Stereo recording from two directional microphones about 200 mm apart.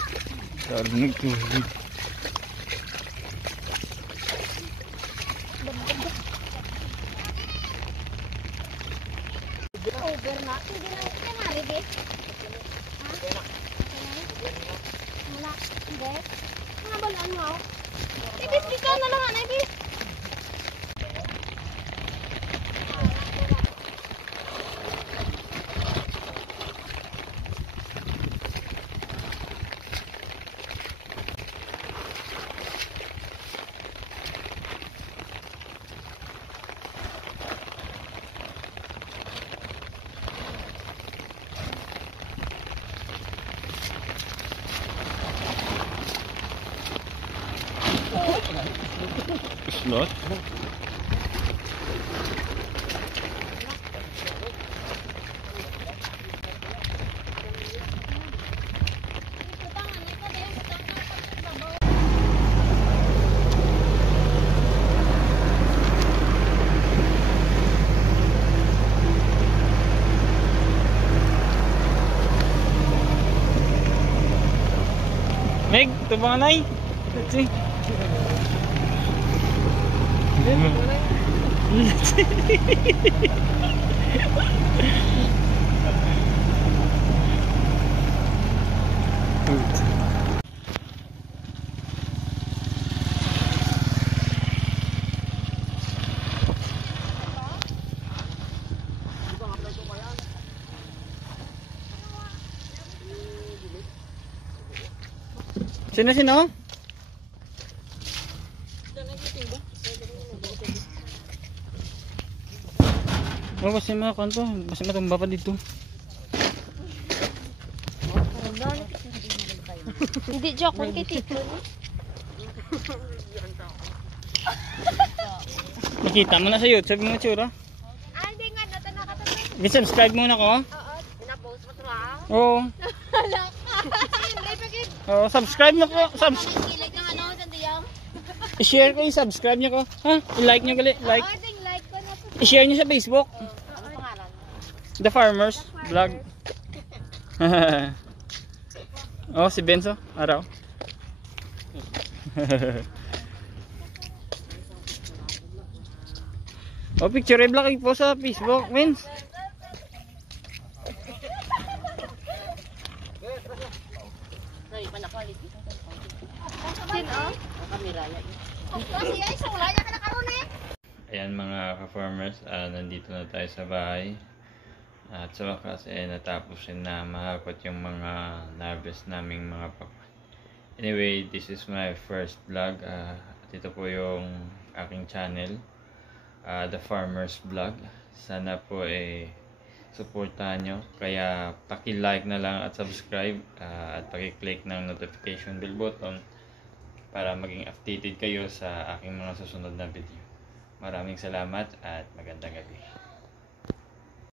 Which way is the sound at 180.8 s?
5° left (ahead or behind).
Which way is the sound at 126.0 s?
35° left (ahead or behind).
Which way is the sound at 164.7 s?
Centre (ahead or behind).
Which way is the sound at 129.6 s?
45° left (ahead or behind).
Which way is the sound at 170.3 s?
10° right (ahead or behind).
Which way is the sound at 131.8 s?
5° left (ahead or behind).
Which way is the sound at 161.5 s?
5° left (ahead or behind).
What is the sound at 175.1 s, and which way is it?
Speech, 5° left (ahead or behind).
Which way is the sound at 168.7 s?
10° left (ahead or behind).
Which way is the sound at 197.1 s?
5° left (ahead or behind).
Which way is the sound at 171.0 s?
5° left (ahead or behind).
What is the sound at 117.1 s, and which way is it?
Bird, 50° right (ahead or behind).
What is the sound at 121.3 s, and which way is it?
Speech, 25° right (ahead or behind).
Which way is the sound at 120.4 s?
5° right (ahead or behind).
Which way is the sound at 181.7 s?
5° left (ahead or behind).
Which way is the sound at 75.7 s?
5° left (ahead or behind).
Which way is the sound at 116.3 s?
50° right (ahead or behind).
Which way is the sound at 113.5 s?
5° right (ahead or behind).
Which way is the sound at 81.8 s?
5° left (ahead or behind).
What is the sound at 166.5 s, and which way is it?
Boat, centre (ahead or behind).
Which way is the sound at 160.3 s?
50° right (ahead or behind).